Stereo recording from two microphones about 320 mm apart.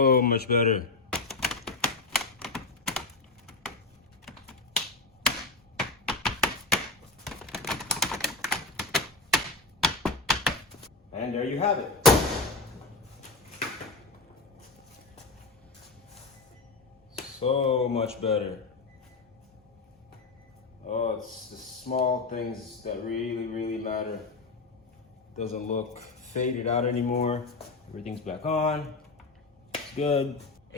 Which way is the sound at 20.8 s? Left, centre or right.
Left.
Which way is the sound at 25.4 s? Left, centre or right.
Left.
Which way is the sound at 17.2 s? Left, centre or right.
Centre.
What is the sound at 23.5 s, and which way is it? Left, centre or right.
Speech, left.